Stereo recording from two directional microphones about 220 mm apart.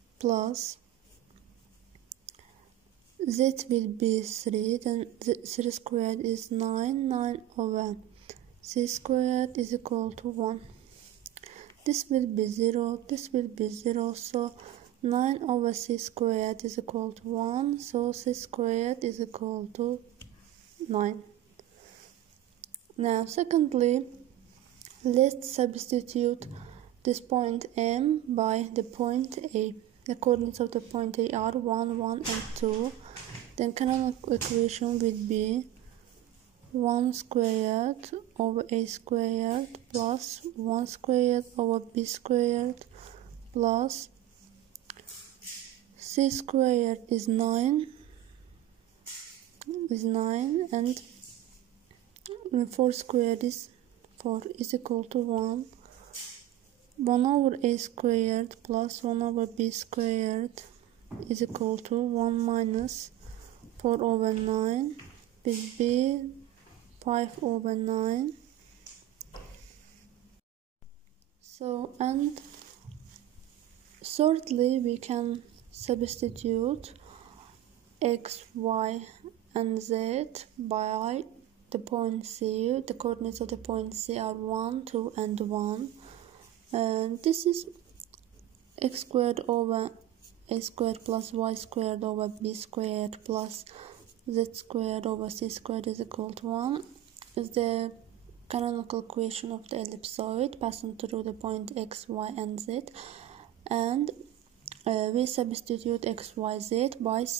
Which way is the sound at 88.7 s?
30° right (ahead or behind).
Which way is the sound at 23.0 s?
30° right (ahead or behind).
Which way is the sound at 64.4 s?
30° right (ahead or behind).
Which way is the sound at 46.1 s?
30° right (ahead or behind).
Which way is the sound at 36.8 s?
30° right (ahead or behind).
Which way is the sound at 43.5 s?
30° right (ahead or behind).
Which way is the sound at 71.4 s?
30° right (ahead or behind).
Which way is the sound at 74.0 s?
25° right (ahead or behind).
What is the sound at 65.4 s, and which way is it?
Speech, 30° right (ahead or behind).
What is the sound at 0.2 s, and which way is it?
Speech, 30° right (ahead or behind).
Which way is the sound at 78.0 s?
30° right (ahead or behind).